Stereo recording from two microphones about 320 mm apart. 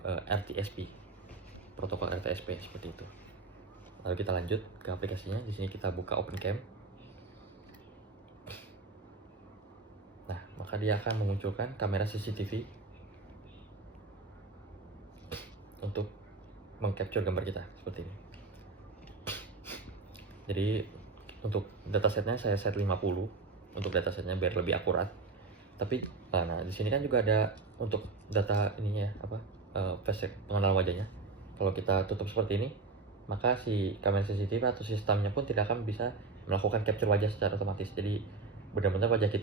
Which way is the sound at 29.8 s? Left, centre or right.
Centre.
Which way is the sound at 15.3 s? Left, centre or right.
Centre.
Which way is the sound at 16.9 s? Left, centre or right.
Centre.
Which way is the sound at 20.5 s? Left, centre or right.
Centre.